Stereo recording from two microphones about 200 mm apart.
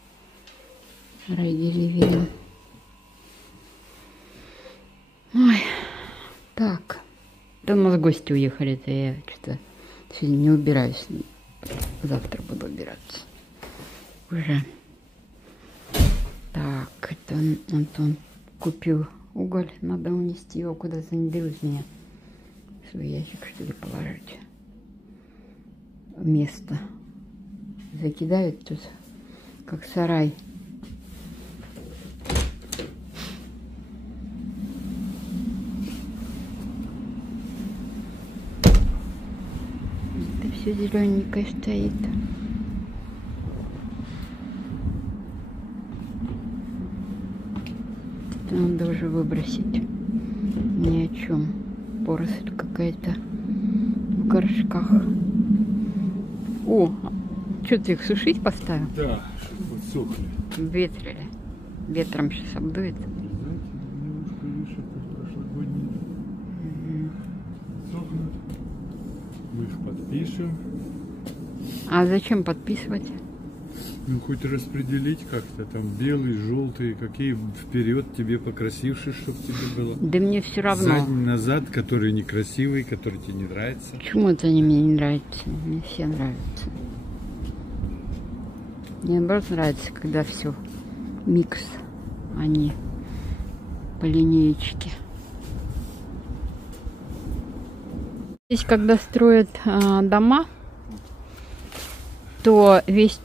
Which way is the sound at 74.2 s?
50° left (ahead or behind).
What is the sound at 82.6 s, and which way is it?
Speech, 60° left (ahead or behind).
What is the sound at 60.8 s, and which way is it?
Speech, 10° left (ahead or behind).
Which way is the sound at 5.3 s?
5° left (ahead or behind).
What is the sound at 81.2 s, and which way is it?
Speech, 60° left (ahead or behind).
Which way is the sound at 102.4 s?
Centre (ahead or behind).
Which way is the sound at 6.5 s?
20° left (ahead or behind).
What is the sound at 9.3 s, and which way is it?
Speech, 20° left (ahead or behind).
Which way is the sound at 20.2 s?
15° left (ahead or behind).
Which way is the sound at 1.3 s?
20° left (ahead or behind).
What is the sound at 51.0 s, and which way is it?
A man's voice, centre (ahead or behind).